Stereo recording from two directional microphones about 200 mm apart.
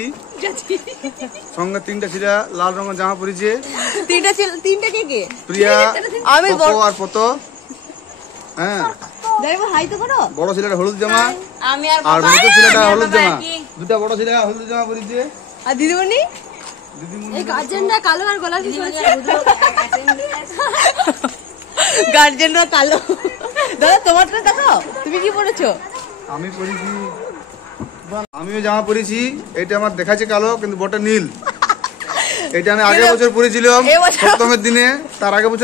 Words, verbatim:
সঙ্গে তিনটা ছেলে লাল রঙের জামা পরেছে। তিনটা ছেলে তিনটা কে কে? প্রিয়া, আমি বড় আর পত। হ্যাঁ যাইবো হাই তো করো। বড় ছেলেটা হলুদ জামা, আমি আর আর ছোট ছেলেটা হলুদ জামা। দুটো বড় ছেলে হলুদ জামা পরেছে। আর দিদিমণি দিদিমণি এই গার্জেনরা কালো আর গোলাপি পরেছে। গার্জেনরা কালো। দাদা তোমারটা দেখাও, তুমি কি পরেছো? আমি পরেছি, আমিও জামা পরেছি। এটা আমার দেখাচ্ছে কালো কিন্তু বটে নীল। এটা আমি আগের বছর পরেছিলাম সপ্তমের দিনে, তার আগে বছর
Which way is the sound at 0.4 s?
25° right (ahead or behind).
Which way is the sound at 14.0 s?
50° right (ahead or behind).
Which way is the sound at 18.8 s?
30° left (ahead or behind).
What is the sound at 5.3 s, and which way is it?
Speech, 10° right (ahead or behind).